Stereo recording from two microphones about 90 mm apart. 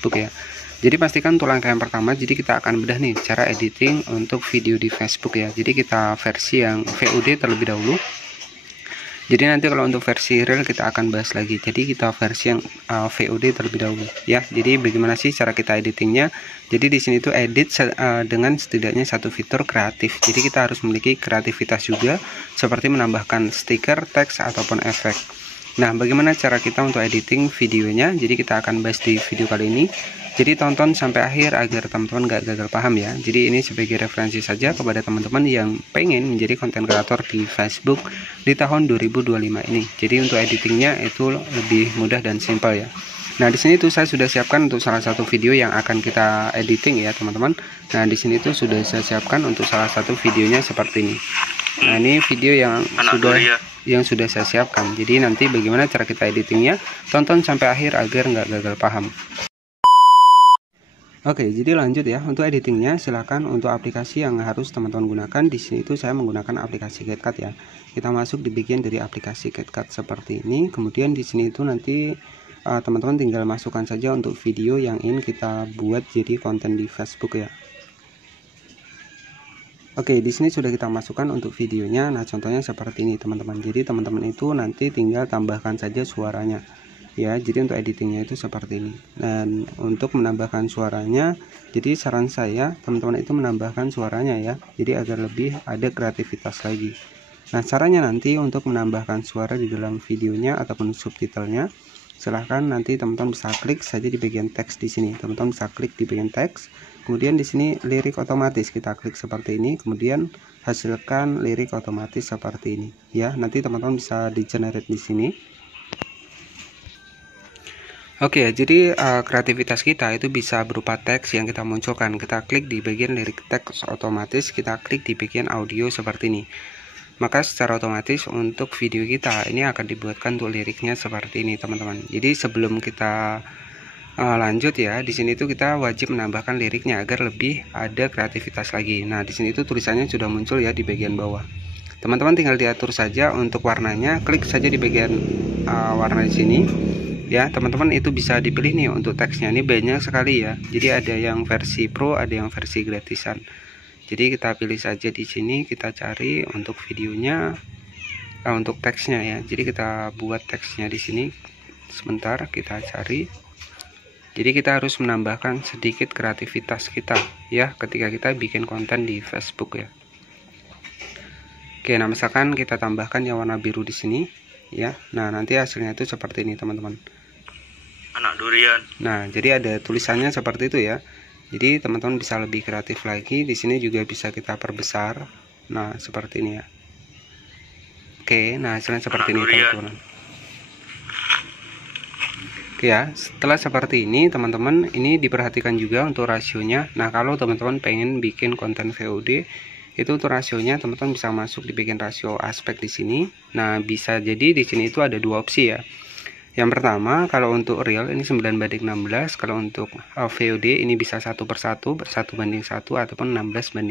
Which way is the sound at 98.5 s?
40° right (ahead or behind).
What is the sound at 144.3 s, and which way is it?
Speech, 55° right (ahead or behind).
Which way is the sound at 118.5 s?
35° right (ahead or behind).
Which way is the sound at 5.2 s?
25° right (ahead or behind).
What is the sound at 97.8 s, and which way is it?
Speech, 90° right.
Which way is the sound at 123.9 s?
20° right (ahead or behind).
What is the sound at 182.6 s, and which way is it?
Speech, 30° right (ahead or behind).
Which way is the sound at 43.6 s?
45° right (ahead or behind).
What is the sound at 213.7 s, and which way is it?
Speech, 5° right (ahead or behind).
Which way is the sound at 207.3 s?
35° right (ahead or behind).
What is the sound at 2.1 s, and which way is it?
Speech, 35° right (ahead or behind).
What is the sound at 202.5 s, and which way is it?
Speech, 45° right (ahead or behind).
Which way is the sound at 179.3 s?
25° right (ahead or behind).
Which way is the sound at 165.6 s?
20° right (ahead or behind).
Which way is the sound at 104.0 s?
45° right (ahead or behind).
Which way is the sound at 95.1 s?
35° right (ahead or behind).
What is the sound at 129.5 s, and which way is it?
Speech, 15° right (ahead or behind).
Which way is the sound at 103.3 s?
70° right (ahead or behind).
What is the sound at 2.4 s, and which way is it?
Speech, 5° right (ahead or behind).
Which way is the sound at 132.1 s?
30° right (ahead or behind).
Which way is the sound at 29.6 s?
35° right (ahead or behind).